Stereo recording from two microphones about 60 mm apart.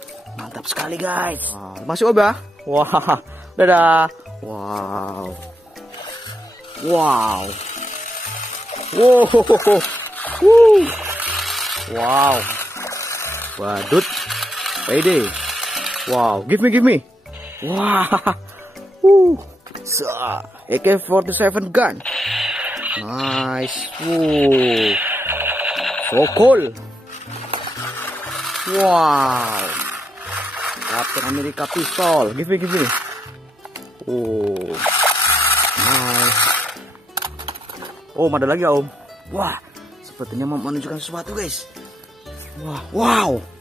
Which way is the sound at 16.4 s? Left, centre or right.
Right.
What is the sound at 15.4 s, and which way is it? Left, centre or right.
Ratchet, centre.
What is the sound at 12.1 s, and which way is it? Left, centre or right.
Speech, right.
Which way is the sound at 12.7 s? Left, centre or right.
Left.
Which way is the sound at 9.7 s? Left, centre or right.
Left.